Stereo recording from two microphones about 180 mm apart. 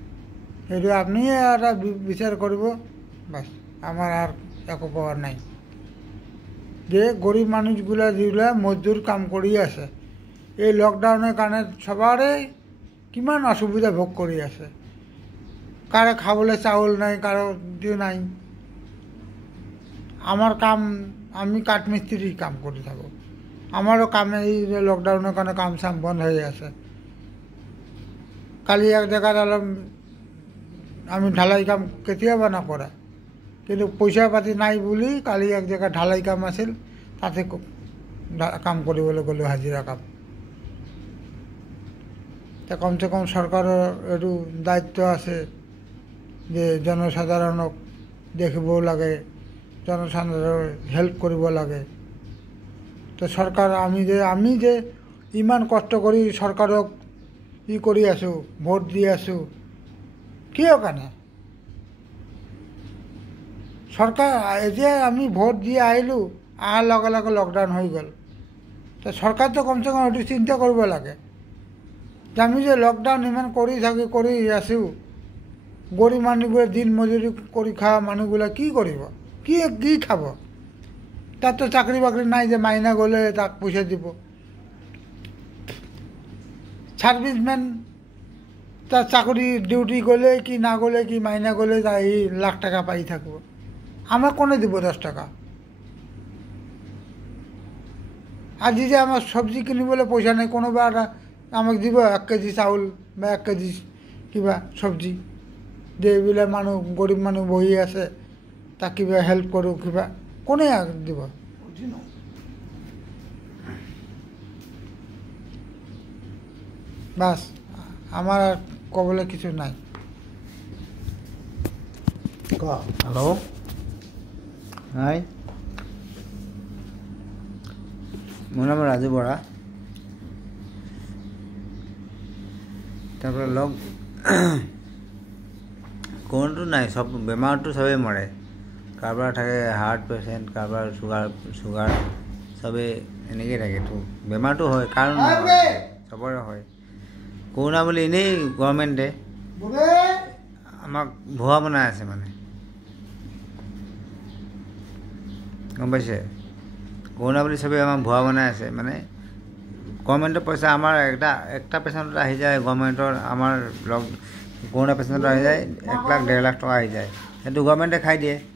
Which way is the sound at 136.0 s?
5° left (ahead or behind).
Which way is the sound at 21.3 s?
5° left (ahead or behind).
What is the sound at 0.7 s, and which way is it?
A man's voice, 5° left (ahead or behind).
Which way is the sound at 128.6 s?
10° left (ahead or behind).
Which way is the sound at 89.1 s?
Centre (ahead or behind).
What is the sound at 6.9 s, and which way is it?
A man's voice, 5° left (ahead or behind).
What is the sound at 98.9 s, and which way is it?
A man's voice, centre (ahead or behind).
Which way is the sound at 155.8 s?
Centre (ahead or behind).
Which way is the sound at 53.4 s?
5° left (ahead or behind).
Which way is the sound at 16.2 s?
Centre (ahead or behind).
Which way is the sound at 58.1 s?
5° left (ahead or behind).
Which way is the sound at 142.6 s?
5° left (ahead or behind).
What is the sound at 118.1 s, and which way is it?
Speech, centre (ahead or behind).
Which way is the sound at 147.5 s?
Centre (ahead or behind).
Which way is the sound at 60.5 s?
5° left (ahead or behind).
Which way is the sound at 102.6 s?
5° left (ahead or behind).